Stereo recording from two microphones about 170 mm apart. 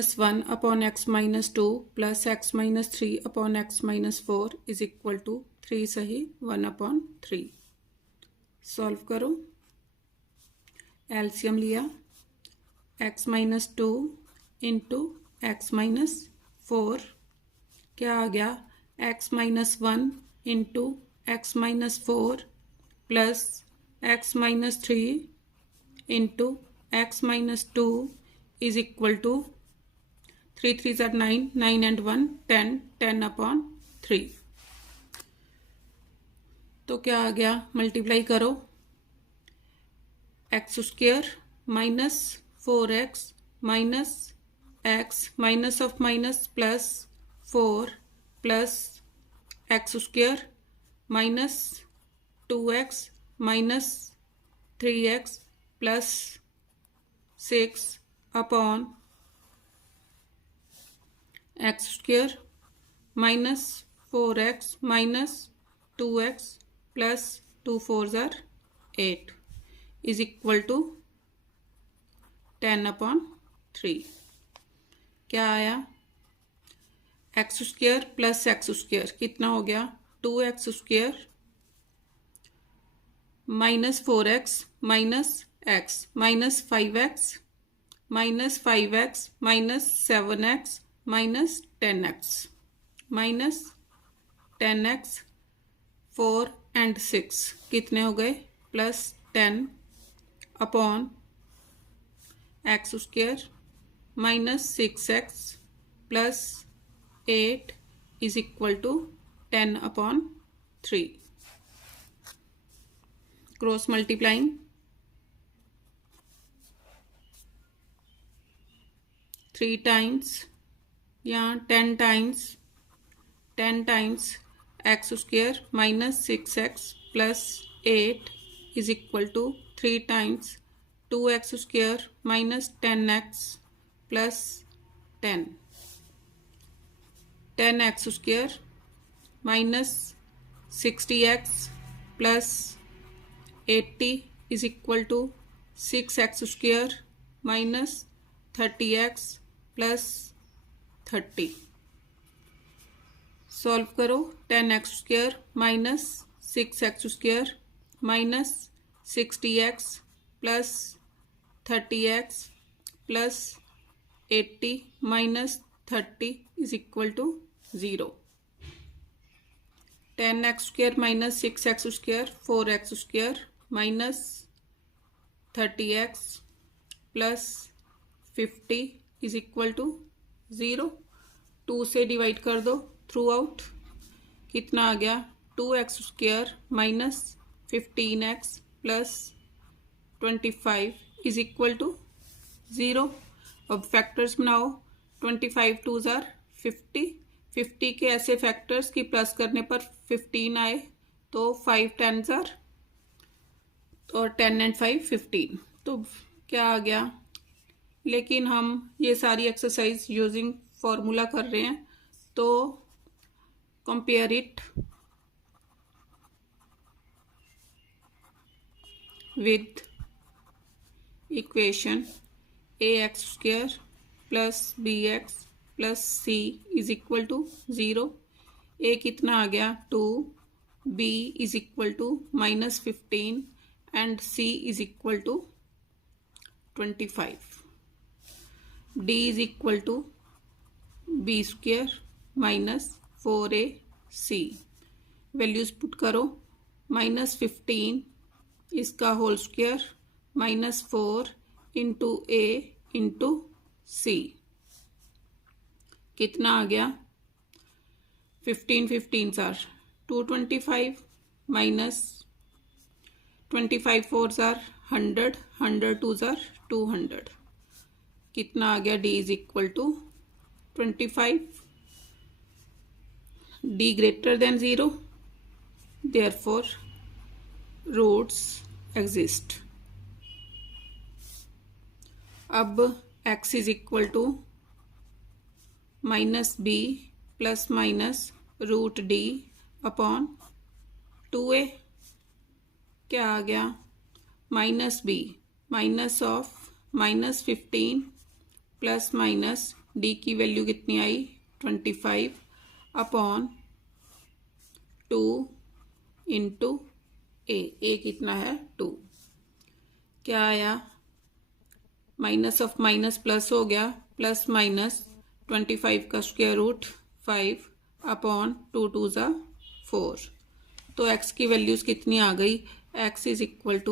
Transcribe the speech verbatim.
plus one upon x minus two plus x minus three upon x minus four is equal to three सही one upon three. Solve करो, LCM लिया, x minus two into x minus four क्या आ गया, x minus one into x minus four plus x minus three into x minus two is equal to three threes are nine, nine and one ten, ten upon three. तो क्या आ गया, multiply करो, x square minus four x minus x minus of minus plus four plus x square minus two x minus three x plus six upon x square minus four x minus two x plus two four are eight is equal to ten upon three. क्या आया, x square plus x square कितना हो गया, to x square minus four x minus x minus five x minus five x minus seven x minus ten x minus ten x four and six कितने हो गए, plus ten upon x square minus six x plus eight is equal to ten upon three. Cross multiplying, three times यहाँ ten times ten times x square minus six x plus eight is equal to three times to x square minus ten x plus ten, ten x square minus sixty x plus eighty is equal to six x square minus thirty x plus thirty. Solve करो, ten x square minus six x square minus sixty x plus thirty x plus eighty minus thirty is equal to zero. Ten x square minus six x square four x square minus thirty x plus fifty is equal to zero. To से divide कर दो through out, कितना आ गया to x square minus fifteen x plus twenty five is equal to zero. अब factors बनाओ, twenty five to tsar fifty, fifty के ऐसे factors की प्लस करने पर फिफ्टीन आए तो फाइव टेन ज़ार और टेन एंड फाइव फिफ्टीन, तो क्या आ गया। लेकिन हम ये सारी एक्सरसाइज यूजिंग फॉर्मूला कर रहे हैं तो compare it with equation A x square plus B x plus C is equal to zero. ए कितना आ गया to, B is equal to minus fifteen and C is equal to twenty five. D is equal to be square minus four A C, values put करो, minus fifteen इसका whole square minus four into ए into सी, कितना आ गया fifteen fifteen jar to twenty five minus twenty five four jar hundred, hundred to jar two hundred, कितना आ गया D is equal to twenty five. D greater than zero, therefore roots exist. अब x is equal to minus B plus minus root D upon two ए, क्या आ गया minus B minus of minus fifteen plus minus D की value कितनी आई twenty five upon two into ए, ए कितना है to, क्या आया minus of minus plus हो गया, प्लस माइनस ट्वेंटी फाइव का square root five upon two to ज़ा फोर, तो x की वैल्यूज कितनी आ गई, x इज इक्वल टू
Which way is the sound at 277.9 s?
40° right (ahead or behind).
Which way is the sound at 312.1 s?
35° right (ahead or behind).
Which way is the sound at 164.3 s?
40° right (ahead or behind).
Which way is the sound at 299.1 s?
35° right (ahead or behind).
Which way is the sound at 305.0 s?
35° right (ahead or behind).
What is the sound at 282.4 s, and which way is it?
Speech, 40° right (ahead or behind).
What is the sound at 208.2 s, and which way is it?
A woman's voice, 40° right (ahead or behind).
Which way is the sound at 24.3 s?
45° right (ahead or behind).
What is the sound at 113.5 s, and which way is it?
Speech, 50° right (ahead or behind).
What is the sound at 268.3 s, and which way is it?
Speech, 35° right (ahead or behind).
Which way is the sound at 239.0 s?
40° right (ahead or behind).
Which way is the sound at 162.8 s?
40° right (ahead or behind).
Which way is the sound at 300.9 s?
35° right (ahead or behind).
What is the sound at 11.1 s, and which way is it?
Speech, 40° right (ahead or behind).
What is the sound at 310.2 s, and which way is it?
Speech, 35° right (ahead or behind).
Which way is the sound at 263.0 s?
40° right (ahead or behind).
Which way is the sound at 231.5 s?
40° right (ahead or behind).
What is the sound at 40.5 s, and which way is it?
A woman's voice, 40° right (ahead or behind).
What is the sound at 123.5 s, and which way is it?
A woman's voice, 45° right (ahead or behind).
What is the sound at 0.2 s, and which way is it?
Speech, 35° right (ahead or behind).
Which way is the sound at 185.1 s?
40° right (ahead or behind).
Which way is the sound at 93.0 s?
40° right (ahead or behind).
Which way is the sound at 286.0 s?
40° right (ahead or behind).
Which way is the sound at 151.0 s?
40° right (ahead or behind).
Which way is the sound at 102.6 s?
40° right (ahead or behind).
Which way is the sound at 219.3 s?
40° right (ahead or behind).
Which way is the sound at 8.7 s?
40° right (ahead or behind).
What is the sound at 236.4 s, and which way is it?
Speech, 40° right (ahead or behind).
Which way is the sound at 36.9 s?
40° right (ahead or behind).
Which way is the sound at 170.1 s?
35° right (ahead or behind).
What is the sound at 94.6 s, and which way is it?
A woman's voice, 40° right (ahead or behind).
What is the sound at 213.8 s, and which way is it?
A woman's voice, 45° right (ahead or behind).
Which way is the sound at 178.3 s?
35° right (ahead or behind).